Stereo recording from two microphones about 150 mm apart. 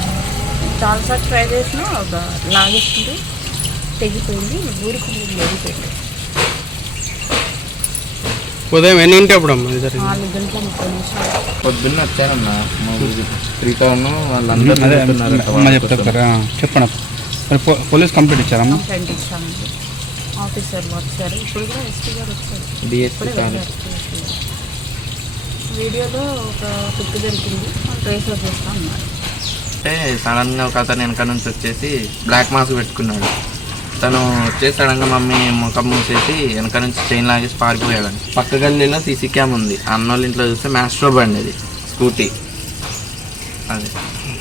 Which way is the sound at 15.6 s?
90° right.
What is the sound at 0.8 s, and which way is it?
Speech, 15° right (ahead or behind).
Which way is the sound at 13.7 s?
45° left (ahead or behind).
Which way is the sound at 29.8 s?
5° right (ahead or behind).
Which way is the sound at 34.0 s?
Centre (ahead or behind).